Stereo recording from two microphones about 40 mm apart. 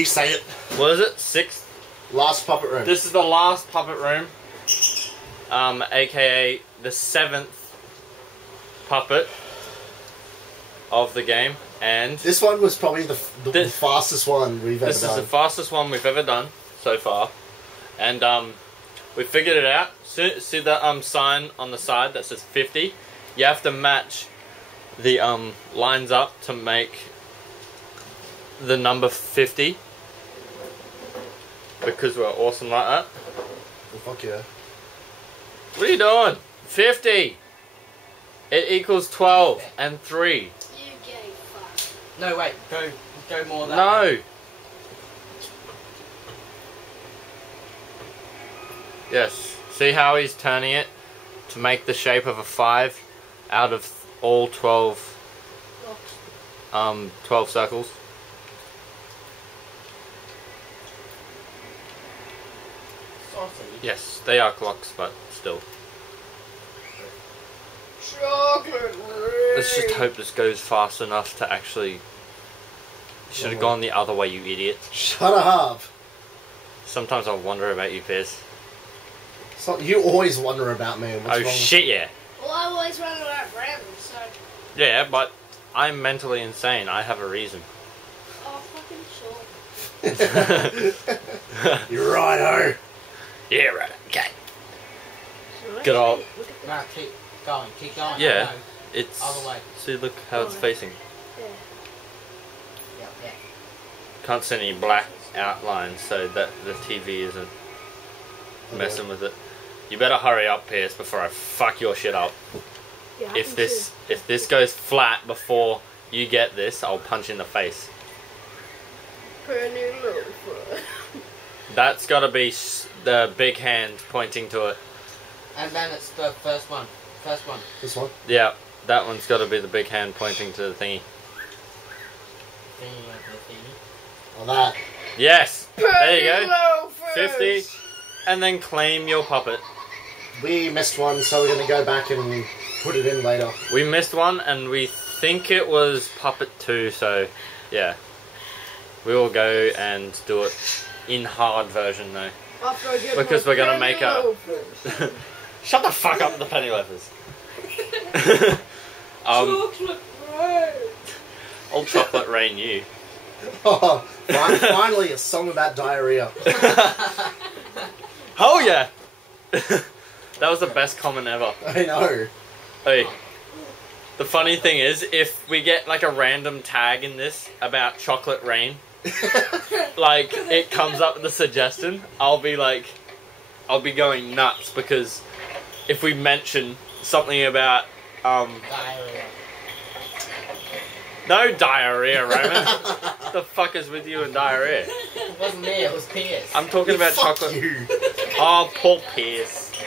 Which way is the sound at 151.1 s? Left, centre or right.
Centre.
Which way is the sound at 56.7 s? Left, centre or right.
Centre.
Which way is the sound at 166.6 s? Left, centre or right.
Centre.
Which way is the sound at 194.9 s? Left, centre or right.
Left.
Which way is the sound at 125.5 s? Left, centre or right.
Left.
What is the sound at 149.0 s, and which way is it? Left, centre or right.
A man's voice, centre.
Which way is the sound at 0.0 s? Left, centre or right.
Centre.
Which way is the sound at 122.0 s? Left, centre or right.
Centre.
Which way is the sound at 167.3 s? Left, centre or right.
Left.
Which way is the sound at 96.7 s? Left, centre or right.
Left.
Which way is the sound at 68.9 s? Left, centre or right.
Left.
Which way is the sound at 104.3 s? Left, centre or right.
Centre.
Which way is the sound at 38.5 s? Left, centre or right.
Centre.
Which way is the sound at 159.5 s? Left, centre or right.
Left.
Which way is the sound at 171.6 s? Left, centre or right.
Left.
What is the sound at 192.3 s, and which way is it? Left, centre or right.
Speech, left.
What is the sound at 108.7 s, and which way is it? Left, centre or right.
Speech, centre.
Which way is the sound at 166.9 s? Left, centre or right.
Left.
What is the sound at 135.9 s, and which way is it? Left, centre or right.
Speech, centre.